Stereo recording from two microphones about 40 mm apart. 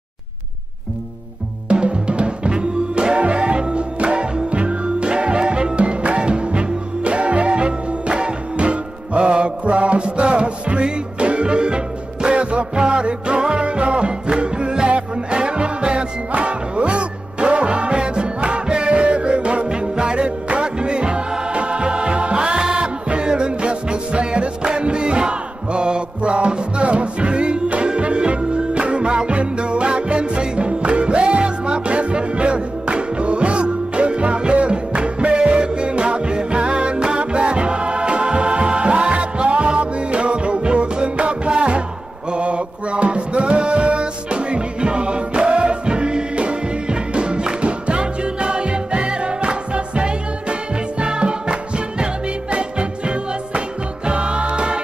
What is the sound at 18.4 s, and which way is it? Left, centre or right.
Music, right.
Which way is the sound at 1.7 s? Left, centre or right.
Right.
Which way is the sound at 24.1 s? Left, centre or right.
Right.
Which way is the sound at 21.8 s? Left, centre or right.
Right.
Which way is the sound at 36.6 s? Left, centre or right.
Right.